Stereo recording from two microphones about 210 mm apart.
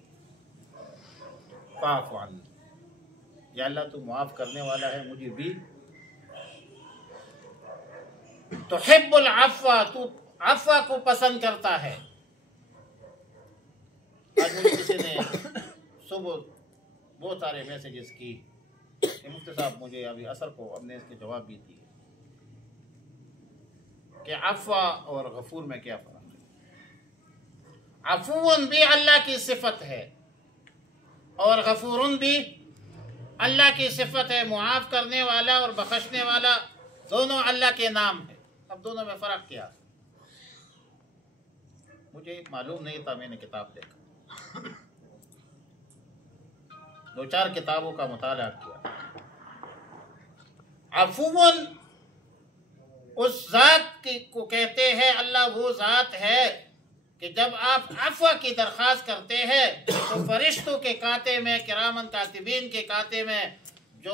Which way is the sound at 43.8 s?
30° left (ahead or behind).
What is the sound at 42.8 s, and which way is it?
Speech, centre (ahead or behind).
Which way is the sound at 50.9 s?
Centre (ahead or behind).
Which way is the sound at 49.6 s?
30° right (ahead or behind).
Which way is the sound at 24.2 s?
Centre (ahead or behind).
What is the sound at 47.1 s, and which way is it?
Speech, centre (ahead or behind).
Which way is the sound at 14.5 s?
20° left (ahead or behind).